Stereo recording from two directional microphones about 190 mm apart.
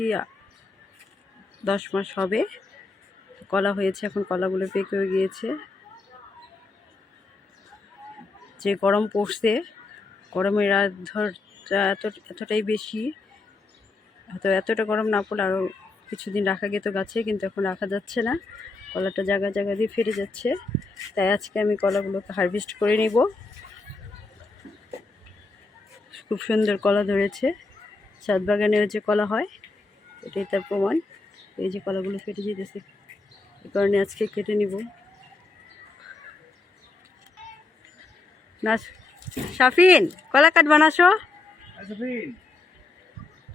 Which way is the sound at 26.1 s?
Centre (ahead or behind).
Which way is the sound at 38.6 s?
Centre (ahead or behind).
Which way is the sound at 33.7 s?
Centre (ahead or behind).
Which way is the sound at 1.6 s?
Centre (ahead or behind).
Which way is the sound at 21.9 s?
15° left (ahead or behind).